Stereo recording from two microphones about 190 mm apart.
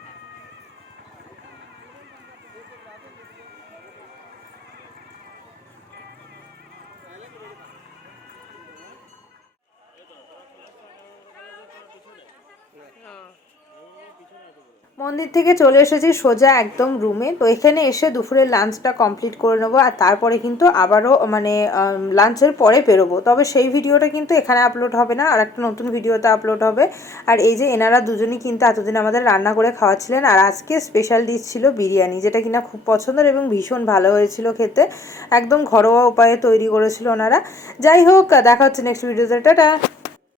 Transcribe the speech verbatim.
মন্দির থেকে চলে এসেছি সোজা একদম রুমে। তো এখানে এসে দুপুরের লাঞ্চটা কমপ্লিট করে নেবো, আর তারপরে কিন্তু আবারও মানে লাঞ্চের পরে বেরোবো। তবে সেই ভিডিওটা কিন্তু এখানে আপলোড হবে না, আর একটা নতুন ভিডিওতে আপলোড হবে। আর এই যে এনারা দুজনই কিন্তু এতদিন আমাদের রান্না করে খাওয়াচ্ছিলেন, আর আজকে স্পেশাল ডিশ ছিল বিরিয়ানি, যেটা কিনা খুব পছন্দের এবং ভীষণ ভালো হয়েছিল খেতে, একদম ঘরোয়া উপায়ে তৈরি করেছিল ওনারা। যাই হোক, দেখা হচ্ছে নেক্সট ভিডিওতে, টাটা।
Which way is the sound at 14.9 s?
15° left (ahead or behind).